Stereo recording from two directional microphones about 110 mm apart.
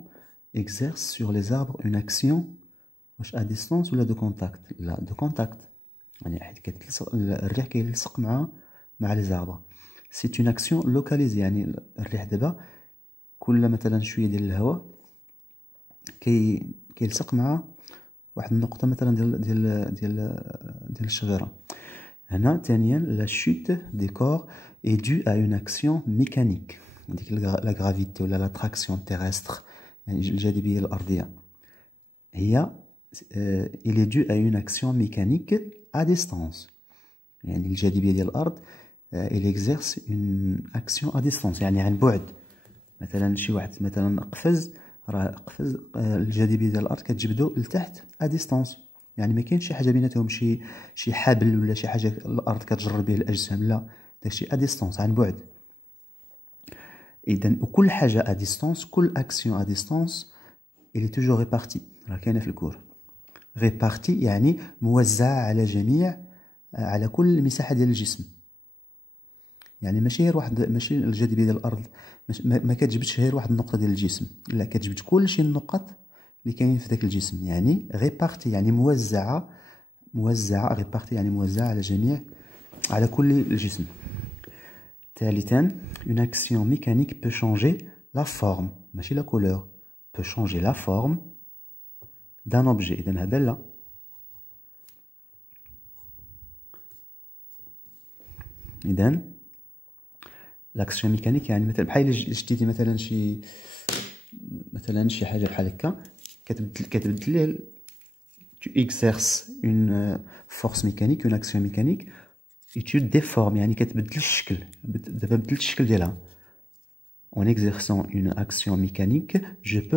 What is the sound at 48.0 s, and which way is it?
Speech, 25° left (ahead or behind).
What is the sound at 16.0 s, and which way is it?
Speech, 25° left (ahead or behind).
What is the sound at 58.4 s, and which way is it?
Speech, 35° left (ahead or behind).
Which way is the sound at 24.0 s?
25° left (ahead or behind).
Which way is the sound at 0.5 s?
25° left (ahead or behind).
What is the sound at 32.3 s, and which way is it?
Speech, 25° left (ahead or behind).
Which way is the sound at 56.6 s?
15° left (ahead or behind).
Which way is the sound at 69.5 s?
35° left (ahead or behind).